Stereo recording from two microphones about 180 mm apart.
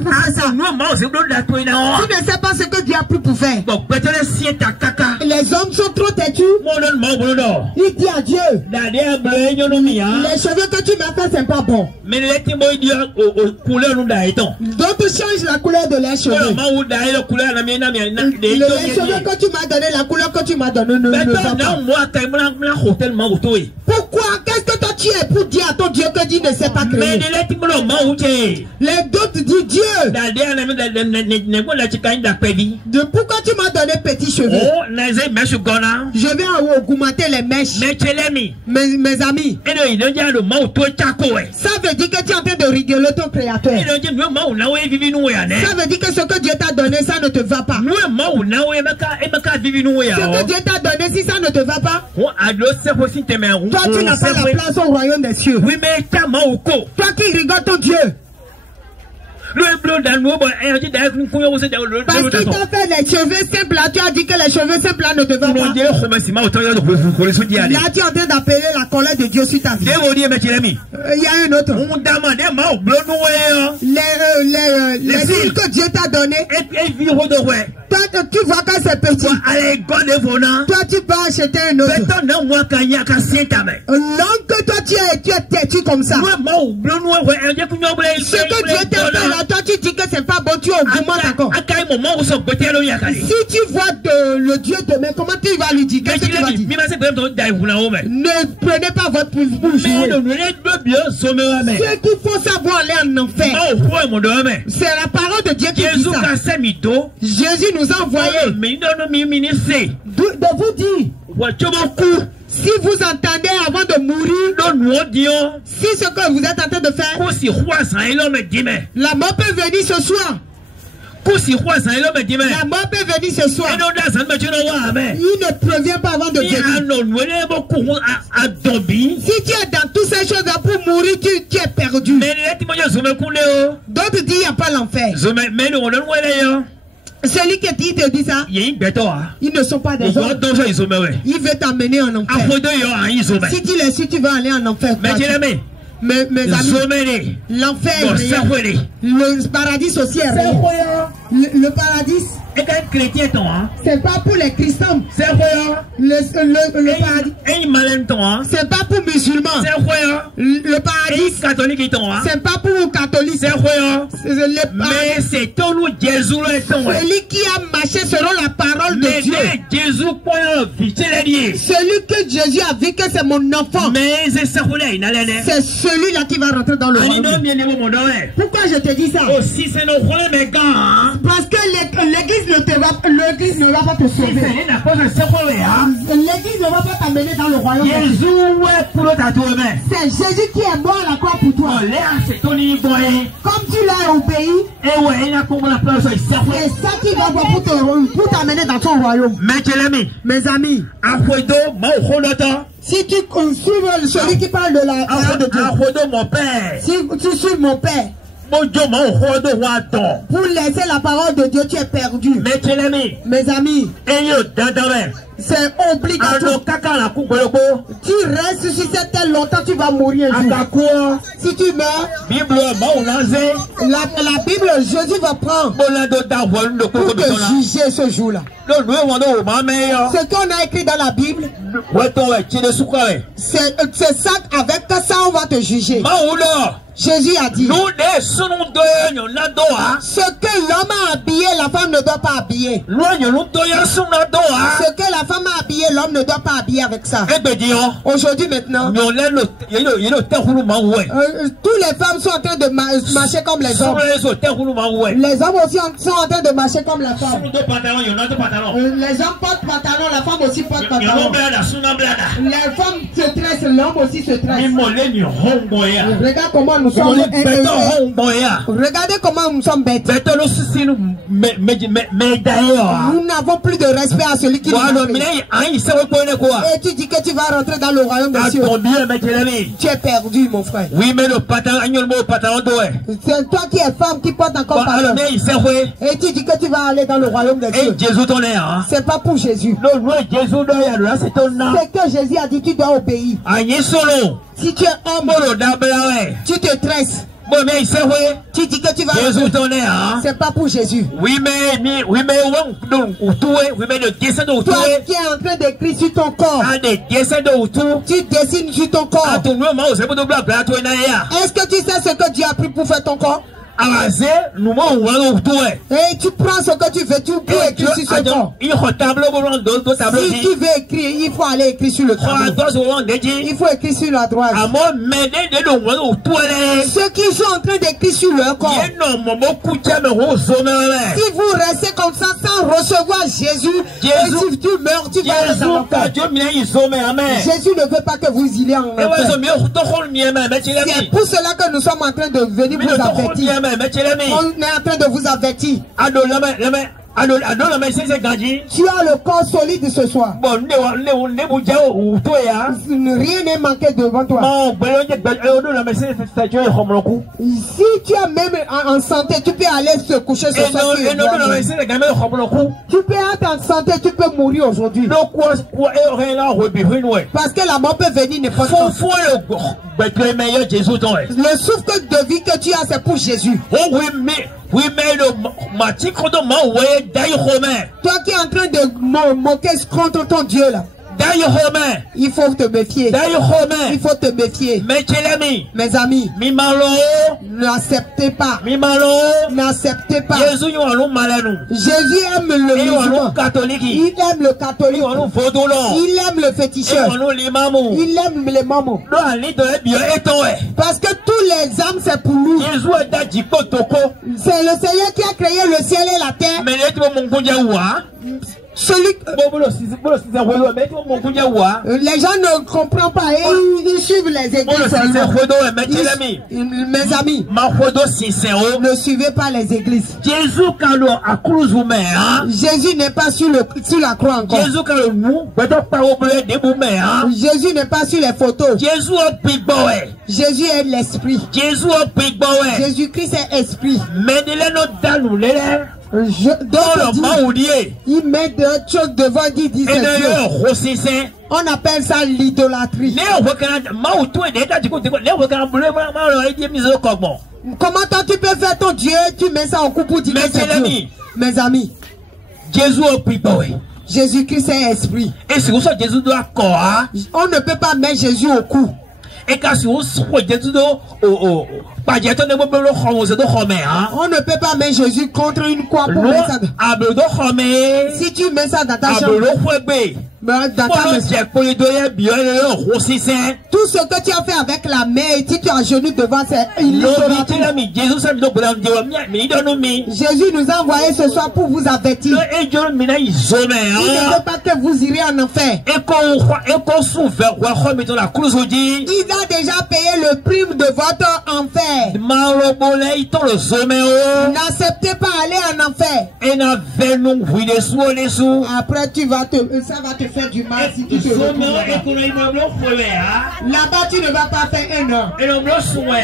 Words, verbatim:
Tu ne sais pas ce que Dieu a pu pour faire. Les hommes sont trop têtus. Il dit à Dieu, les cheveux que tu m'as fait, c'est pas bon. Donc change la couleur de leurs cheveux. Les cheveux que tu m'as donné, la couleur que tu m'as donné ne va pas. Pourquoi? Qu'est-ce que toi tu es pour dire à ton Dieu que Dieu ne sait pas créer? Les d'autres disent Dieu. De pourquoi tu m'as donné petits cheveux? Je vais augmenter les mèches. Mes, mes amis. Ça veut dire que tu es en train de rigoler ton créateur. Ça veut dire que ce que Dieu t'a donné, ça ne te va pas. Ce que Dieu t'a donné, si ça ne te va pas, toi tu n'as pas la place au royaume des cieux. Toi qui rigoles ton Dieu. Parce qu'il t'a fait les cheveux simples là, tu as dit que les cheveux simples là ne te vont pas. Là tu es en train d'appeler la colère de Dieu sur ta vie. Il y a une autre. Les, euh, les, euh, les filles que Dieu t'a donné. Toi tu vois que c'est petit. Toi tu peux acheter un autre. Donc que toi tu es, tu es têtu comme ça. Ce que Dieu t'a fait là, toi tu dis que c'est pas bon, tu augmentes encore. Si tu vois de, le Dieu demain, comment tu vas lui dire? Qu'est-ce que tu vas dire? Ne prenez pas votre pour jouer. Ceux qui font savoir aller en enfer. C'est la parole de Dieu qui dit ça. Jésus nous a envoyé de vous dire, si vous entendez avant de mourir, si ce que vous êtes en train de faire, la mort peut venir ce soir. La mort peut venir ce soir. Il ne prévient pas avant de venir. Si tu es dans toutes ces choses-là pour mourir, tu, tu es perdu. D'autres disent qu'il n'y a pas l'enfer. Celui qui te dit ça, ils ne sont pas des hommes. Il veut t'amener en enfer. Si tu les suis, tu vas aller en enfer. Mes, mes amis, l'enfer, le paradis aussi est réel. Le, le paradis, c'est pas pour les chrétiens. Le, le, le paradis, c'est pas pour musulmans. Le, le paradis, c'est pas pour catholiques. Mais c'est celui qui a marché selon la parole de Dieu. Celui que Jésus a vu que c'est mon enfant. C'est celui-là qui va rentrer dans le royaume. Pourquoi je te dis ça? Parce que l'église ne te va, l'église ne va pas te sauver. L'église ne va pas t'amener dans le royaume. C'est Jésus qui est mort à la croix pour toi. Comme tu l'as obéi, et ça qui va pour t'amener dans ton royaume. Mes amis, si tu suis celui qui parle de la parole de Dieu, si tu suis mon père, pour laisser la parole de Dieu, tu es perdu. Mes amis, c'est obligatoire. Tu restes sur cette terre longtemps, tu vas mourir un jour. Si tu meurs, la, la Bible, Jésus va prendre pour te juger ce jour-là. Ce qu'on a écrit dans la Bible, c'est ça, avec ça on va te juger. Jésus a dit, ce que l'homme a habillé, la femme ne doit pas habiller. Ce que la femme a habillé, l'homme ne doit pas habiller avec ça. Aujourd'hui maintenant, euh, toutes les femmes sont en train de ma marcher comme les hommes. Les hommes aussi sont en train de marcher comme la femme. Euh, les hommes portent pantalon, la femme aussi porte pantalon. Les femmes se tresse, l'homme aussi se tresse. Regarde comment nous sommes. Regardez comment nous sommes bêtes. Nous n'avons plus de respect à celui qui nous a fait. Et tu dis que tu vas rentrer dans le royaume des cieux. Tu es perdu, mon frère. Oui, mais le pantalon. C'est toi qui es femme qui porte encore pantalon. Et tu dis que tu vas aller dans le royaume des cieux. C'est pas pour Jésus. C'est que Jésus a dit tu dois obéir. Si tu es homme, tu te tresses. Tu dis que tu vas. C'est pas pour Jésus. Oui, mais oui, mais toi qui es en train d'écrire sur ton corps. Tu dessines sur ton corps. Est-ce que tu sais ce que Dieu a pris pour faire ton corps? Et tu prends ce que tu veux, tu peux écrire sur ce corps. Si tu veux écrire, il faut aller écrire sur le tableau. Il faut écrire sur la droite. Ceux qui sont en train d'écrire sur leur corps, si vous restez comme ça sans recevoir Jésus, et si tu meurs, tu vas les enfer. Jésus ne veut pas que vous y allez en enfer. C'est pour cela que nous sommes en train de venir vous avertir. On est en train de vous avertir. Tu as le corps solide ce soir. Rien n'est manqué devant toi. Si tu es même en santé, tu peux aller se coucher ce soir. Tu peux être en santé, tu peux mourir aujourd'hui. Parce que la mort peut venir n'importe quand. Le souffle de vie que tu as, c'est pour Jésus. Oh oui, mais oui, mais le toi qui es en train de moquer contre ton Dieu là. Il faut te méfier. Il faut te méfier. Mes amis, n'acceptez pas. N'acceptez pas. Jésus aime le musulman. Il aime le catholique. Il aime le féticheur. Il aime les mamans. Parce que tous les âmes c'est pour lui. C'est le Seigneur qui a créé le ciel et la terre. Celui... Les gens ne comprennent pas et ils suivent les églises. Ils, mes amis, ne suivez pas les églises. Jésus n'est pas sur, le, sur la croix encore. Jésus n'est pas sur les photos. Jésus est l'esprit. Jésus-Christ est esprit. Je, il met des choses devant, il dit c'est on appelle ça l'idolâtrie. Comment toi tu peux faire ton Dieu, tu mets ça en coup pour dire que c'est Dieu. Mes amis, Jésus-Christ est esprit. Et c'est pour ça que Jésus doit corps. On ne peut pas mettre Jésus au cou. Et quand on ne peut pas mettre Jésus contre une croix pour mettre ça. Si tu mets ça dans ta chambre, dans ta tout ce que tu as fait avec la main, si tu as genoux devant, c'est l'idolâtrie. Jésus nous a envoyé ce soir pour vous avertir. Il ne veut pas que vous irez en enfer. Il a déjà payé le prix de votre enfer. N'acceptez pas aller en enfer. Après tu vas te, ça va te faire du mal si tu te retrouves là-bas. Là-bas tu ne vas pas faire un an.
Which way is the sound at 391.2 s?
Centre (ahead or behind).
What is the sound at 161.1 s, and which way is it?
Speech, centre (ahead or behind).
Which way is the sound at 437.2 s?
Centre (ahead or behind).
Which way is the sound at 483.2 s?
Centre (ahead or behind).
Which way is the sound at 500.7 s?
40° left (ahead or behind).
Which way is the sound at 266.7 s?
30° left (ahead or behind).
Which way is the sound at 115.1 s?
5° right (ahead or behind).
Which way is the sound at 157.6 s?
30° left (ahead or behind).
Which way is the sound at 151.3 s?
60° left (ahead or behind).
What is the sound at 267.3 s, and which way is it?
Speech, 10° left (ahead or behind).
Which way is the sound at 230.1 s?
Centre (ahead or behind).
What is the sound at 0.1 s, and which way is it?
A man's voice, 15° right (ahead or behind).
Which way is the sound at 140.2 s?
Centre (ahead or behind).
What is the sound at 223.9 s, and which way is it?
A man's voice, 5° left (ahead or behind).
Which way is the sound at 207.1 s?
5° right (ahead or behind).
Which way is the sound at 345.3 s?
Centre (ahead or behind).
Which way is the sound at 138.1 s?
Centre (ahead or behind).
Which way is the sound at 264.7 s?
45° left (ahead or behind).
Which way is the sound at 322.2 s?
Centre (ahead or behind).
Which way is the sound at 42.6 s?
5° right (ahead or behind).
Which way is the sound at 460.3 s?
Centre (ahead or behind).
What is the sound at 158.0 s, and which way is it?
A man's voice, 10° left (ahead or behind).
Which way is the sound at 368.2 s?
Centre (ahead or behind).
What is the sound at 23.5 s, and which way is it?
Speech, centre (ahead or behind).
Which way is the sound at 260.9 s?
45° left (ahead or behind).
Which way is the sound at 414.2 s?
5° right (ahead or behind).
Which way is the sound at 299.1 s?
Centre (ahead or behind).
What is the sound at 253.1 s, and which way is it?
Speech, centre (ahead or behind).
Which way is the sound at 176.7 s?
25° left (ahead or behind).